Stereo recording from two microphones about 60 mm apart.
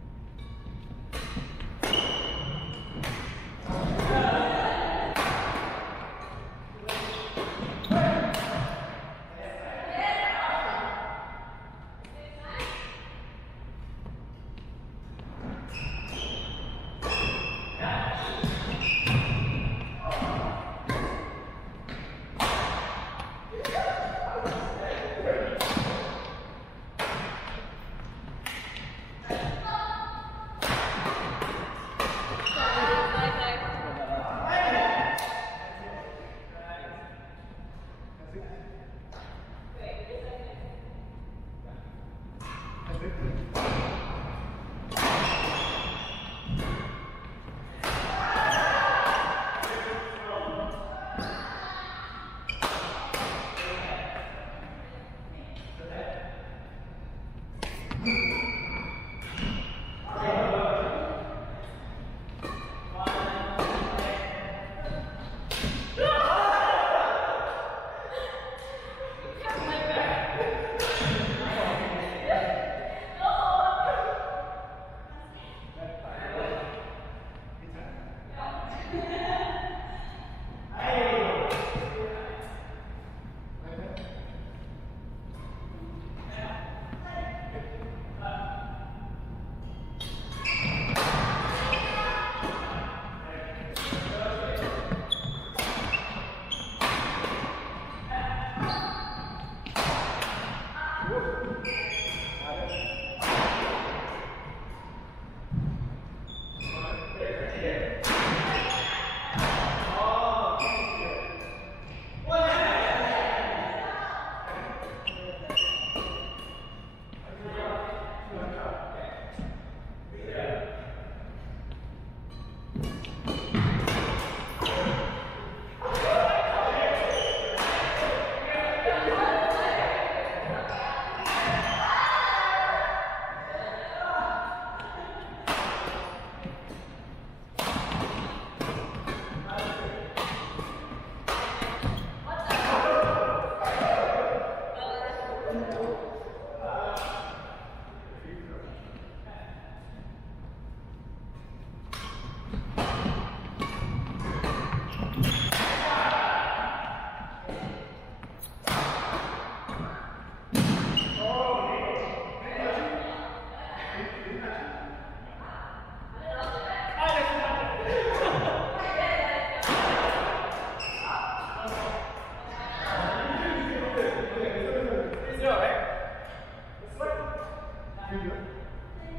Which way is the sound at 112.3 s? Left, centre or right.
Left.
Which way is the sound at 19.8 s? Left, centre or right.
Centre.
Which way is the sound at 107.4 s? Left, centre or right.
Centre.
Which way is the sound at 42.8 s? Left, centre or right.
Centre.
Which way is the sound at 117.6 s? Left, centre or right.
Centre.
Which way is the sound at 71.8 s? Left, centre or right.
Centre.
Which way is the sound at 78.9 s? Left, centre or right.
Left.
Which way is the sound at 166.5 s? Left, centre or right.
Centre.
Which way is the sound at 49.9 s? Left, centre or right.
Centre.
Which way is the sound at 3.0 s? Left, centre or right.
Centre.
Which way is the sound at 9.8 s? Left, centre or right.
Centre.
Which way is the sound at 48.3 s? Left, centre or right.
Centre.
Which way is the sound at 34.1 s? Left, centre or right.
Left.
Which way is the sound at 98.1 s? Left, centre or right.
Left.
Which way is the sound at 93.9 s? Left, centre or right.
Centre.